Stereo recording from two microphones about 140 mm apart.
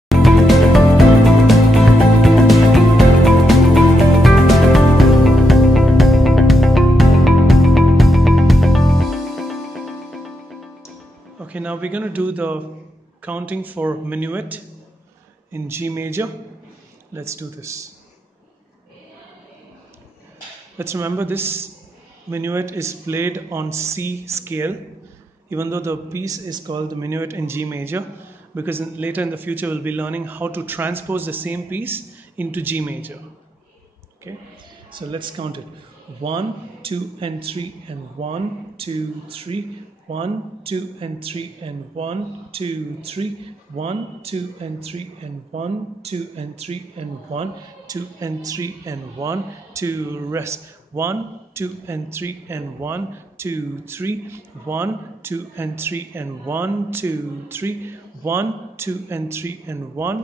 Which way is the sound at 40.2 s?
40° right (ahead or behind).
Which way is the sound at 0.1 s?
Centre (ahead or behind).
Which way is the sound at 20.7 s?
20° right (ahead or behind).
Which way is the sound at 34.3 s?
20° right (ahead or behind).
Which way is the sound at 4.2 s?
Centre (ahead or behind).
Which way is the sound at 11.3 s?
10° right (ahead or behind).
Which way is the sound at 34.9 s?
35° right (ahead or behind).